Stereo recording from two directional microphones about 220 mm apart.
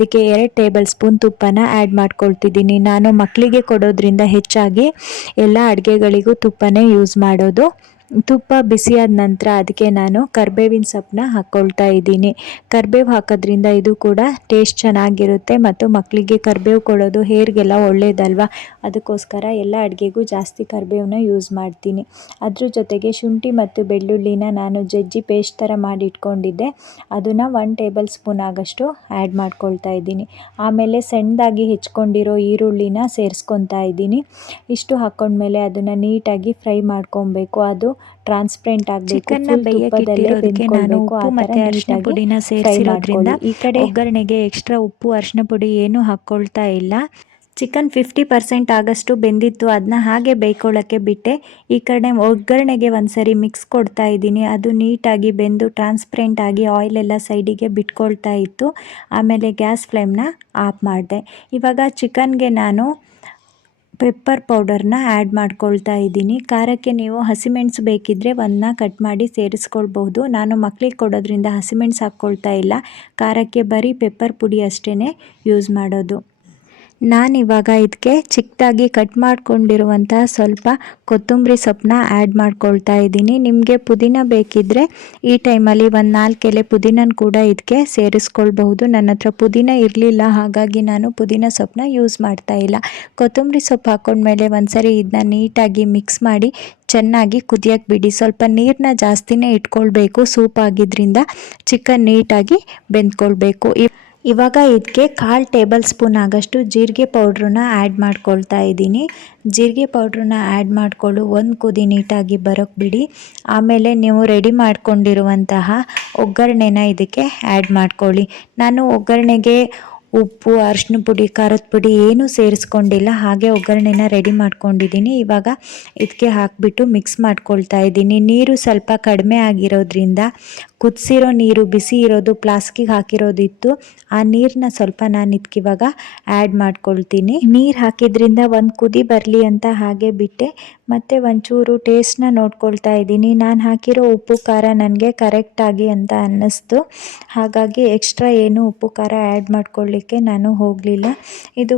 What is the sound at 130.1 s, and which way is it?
Speech, 40° left (ahead or behind).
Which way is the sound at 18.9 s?
30° left (ahead or behind).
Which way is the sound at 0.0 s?
45° left (ahead or behind).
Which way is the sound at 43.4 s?
30° left (ahead or behind).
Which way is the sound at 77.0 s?
45° left (ahead or behind).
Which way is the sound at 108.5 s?
40° left (ahead or behind).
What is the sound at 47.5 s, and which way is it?
Speech, 25° left (ahead or behind).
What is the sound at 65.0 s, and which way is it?
Speech, 30° left (ahead or behind).